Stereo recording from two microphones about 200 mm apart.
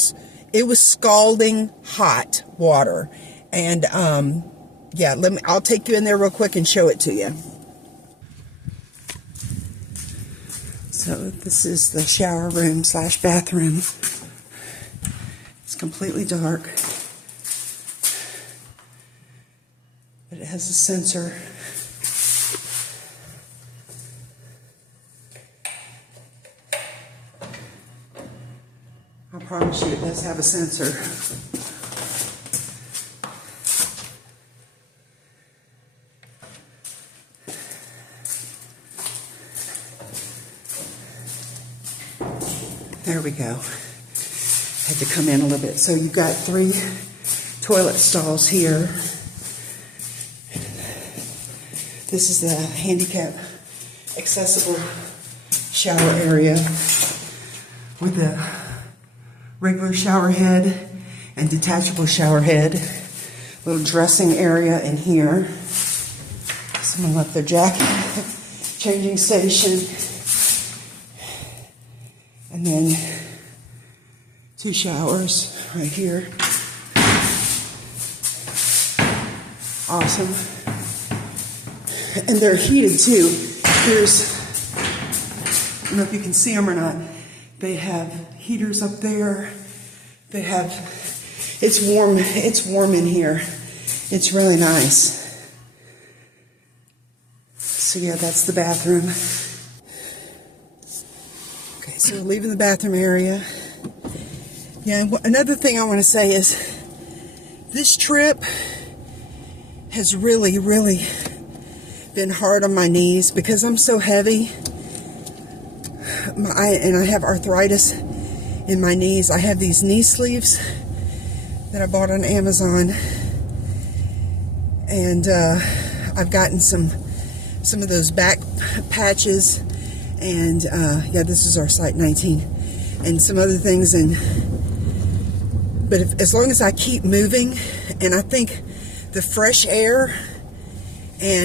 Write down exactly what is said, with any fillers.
It was scalding hot water. And, um, yeah, let me, I'll take you in there real quick and show it to you. So this is the shower room slash bathroom. It's completely dark. But it has a sensor. I promise you it does have a sensor. There we go. Had to come in a little bit. So you've got three toilet stalls here. This is the handicap accessible shower area with a regular shower head and detachable shower head. Little dressing area in here. Someone left their jacket. Changing station. And then two showers right here. Awesome. And they're heated too. There's, I don't know if you can see them or not. They have heaters up there. They have, it's warm, it's warm in here. It's really nice. So yeah, that's the bathroom. Okay, so we're leaving the bathroom area. Yeah, another thing I want to say is this trip has really, really been hard on my knees because I'm so heavy. My, and I have arthritis in my knees. I have these knee sleeves that I bought on Amazon. And uh, I've gotten some some of those back patches. And, uh, yeah, this is our Site nineteen. And some other things. And But if, as long as I keep moving, and I think the fresh air and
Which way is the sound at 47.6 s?
10° left (ahead or behind).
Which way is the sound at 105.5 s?
25° left (ahead or behind).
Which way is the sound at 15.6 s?
Centre (ahead or behind).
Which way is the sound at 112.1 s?
45° left (ahead or behind).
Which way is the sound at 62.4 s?
5° left (ahead or behind).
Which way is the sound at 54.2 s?
35° right (ahead or behind).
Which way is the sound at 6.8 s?
20° left (ahead or behind).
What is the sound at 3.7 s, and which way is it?
Speech, 35° left (ahead or behind).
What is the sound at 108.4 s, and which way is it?
Speech, 25° left (ahead or behind).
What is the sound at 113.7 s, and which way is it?
Speech, 30° left (ahead or behind).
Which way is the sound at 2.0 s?
20° left (ahead or behind).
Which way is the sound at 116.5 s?
25° left (ahead or behind).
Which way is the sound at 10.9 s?
10° left (ahead or behind).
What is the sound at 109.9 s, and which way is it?
A man's voice, 45° left (ahead or behind).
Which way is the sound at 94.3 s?
20° right (ahead or behind).